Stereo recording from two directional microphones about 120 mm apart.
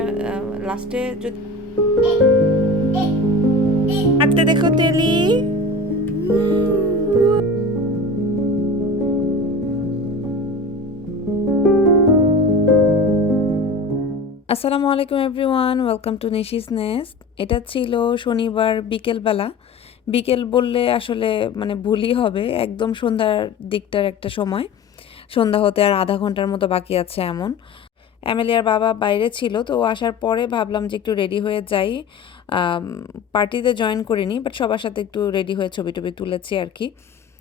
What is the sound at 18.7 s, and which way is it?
Speech, 45° left (ahead or behind).